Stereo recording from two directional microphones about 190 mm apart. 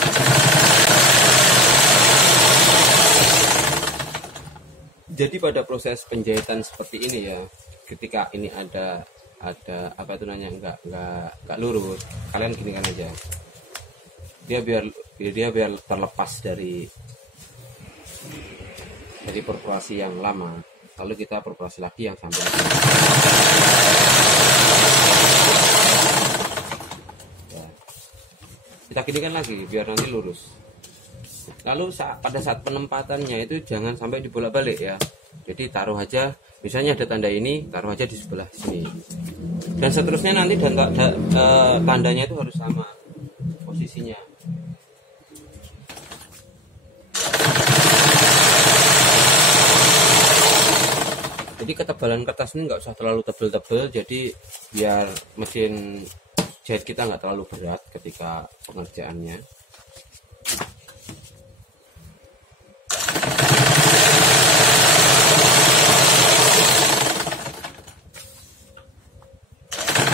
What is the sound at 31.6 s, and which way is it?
Speech, 40° right (ahead or behind).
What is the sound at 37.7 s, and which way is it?
Speech, 45° right (ahead or behind).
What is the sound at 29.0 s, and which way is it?
Speech, 40° right (ahead or behind).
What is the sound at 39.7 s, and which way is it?
Speech, 40° right (ahead or behind).